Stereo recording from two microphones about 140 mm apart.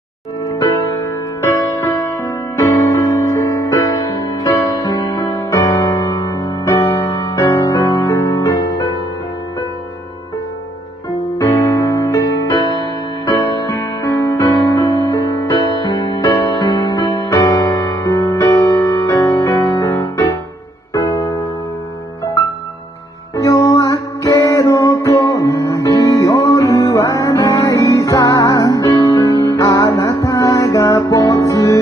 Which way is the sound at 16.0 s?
30° left (ahead or behind).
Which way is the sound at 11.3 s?
25° left (ahead or behind).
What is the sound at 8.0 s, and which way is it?
Music, 20° left (ahead or behind).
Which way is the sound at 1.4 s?
25° left (ahead or behind).